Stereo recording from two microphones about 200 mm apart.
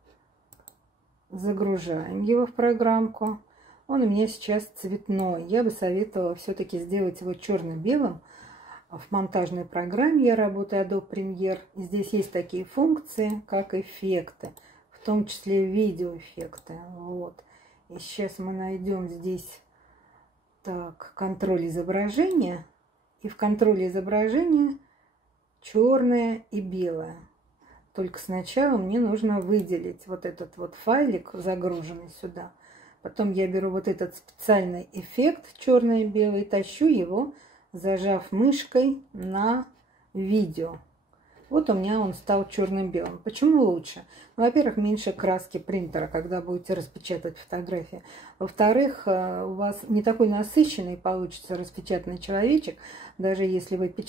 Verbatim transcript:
Загружаем его в программку. Он у меня сейчас цветной. Я бы советовала все-таки сделать его черно-белым. В монтажной программе я работаю Adobe Premiere. Здесь есть такие функции, как эффекты, в том числе видеоэффекты. Вот. И сейчас мы найдем здесь так, контроль изображения. И в контроле изображения черное и белое. Только сначала мне нужно выделить вот этот вот файлик, загруженный сюда. Потом я беру вот этот специальный эффект черный и белый, тащу его, зажав мышкой на видео. Вот у меня он стал черным-белым. Почему лучше? Ну, во-первых, меньше краски принтера, когда будете распечатать фотографии. Во-вторых, у вас не такой насыщенный получится распечатанный человечек, даже если вы печатаете.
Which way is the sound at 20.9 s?
45° right (ahead or behind).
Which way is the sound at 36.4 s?
25° right (ahead or behind).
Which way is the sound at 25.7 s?
30° right (ahead or behind).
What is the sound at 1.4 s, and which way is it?
Speech, 25° right (ahead or behind).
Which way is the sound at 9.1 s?
30° right (ahead or behind).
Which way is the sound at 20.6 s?
30° right (ahead or behind).